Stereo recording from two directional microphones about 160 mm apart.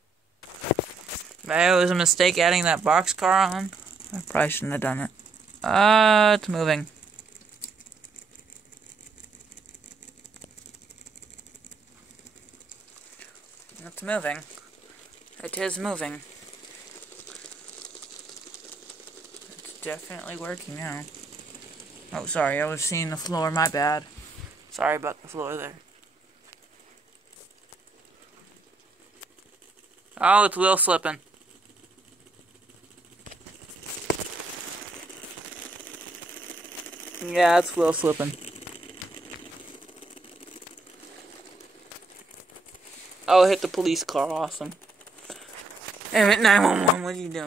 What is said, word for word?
It was a mistake adding that boxcar on. I probably shouldn't have done it. Ah, uh, it's moving. It's moving. It is moving. It's definitely working now. Oh, sorry, I was seeing the floor, my bad. Sorry about the floor there. Oh, it's wheel slipping. Yeah, it's wheel slipping. Oh, hit the police car, awesome. Damn it, nine one one, what are you doing?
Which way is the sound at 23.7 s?
25° left (ahead or behind).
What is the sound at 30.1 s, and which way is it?
Speech, 10° right (ahead or behind).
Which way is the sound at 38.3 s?
40° left (ahead or behind).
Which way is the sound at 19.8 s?
10° left (ahead or behind).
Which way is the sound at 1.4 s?
5° right (ahead or behind).